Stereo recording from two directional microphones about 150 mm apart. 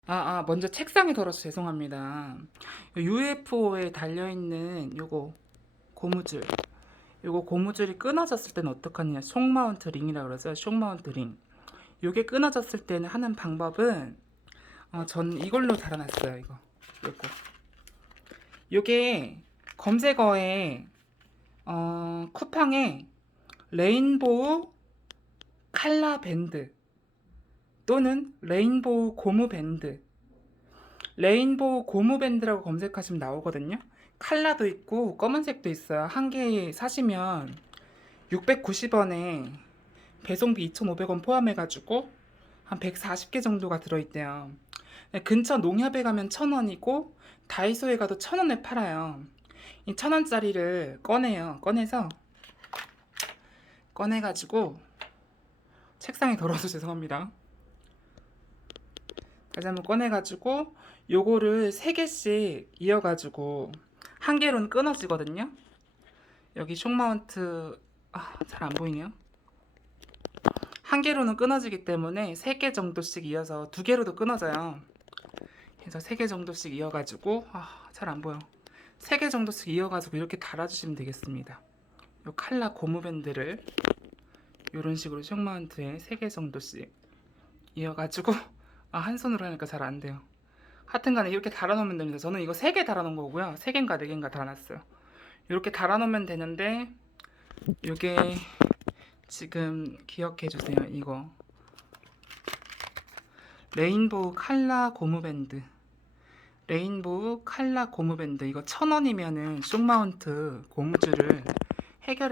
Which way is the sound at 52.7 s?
Centre (ahead or behind).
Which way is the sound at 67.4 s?
5° left (ahead or behind).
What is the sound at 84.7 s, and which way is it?
A woman's voice, centre (ahead or behind).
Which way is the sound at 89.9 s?
Centre (ahead or behind).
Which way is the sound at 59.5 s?
10° right (ahead or behind).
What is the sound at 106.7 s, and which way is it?
A woman's voice, centre (ahead or behind).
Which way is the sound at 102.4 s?
50° right (ahead or behind).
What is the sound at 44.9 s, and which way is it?
Speech, centre (ahead or behind).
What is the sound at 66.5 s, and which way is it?
Speech, centre (ahead or behind).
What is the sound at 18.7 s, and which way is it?
Speech, 5° right (ahead or behind).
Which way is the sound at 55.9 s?
5° right (ahead or behind).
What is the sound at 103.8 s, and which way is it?
A woman's voice, centre (ahead or behind).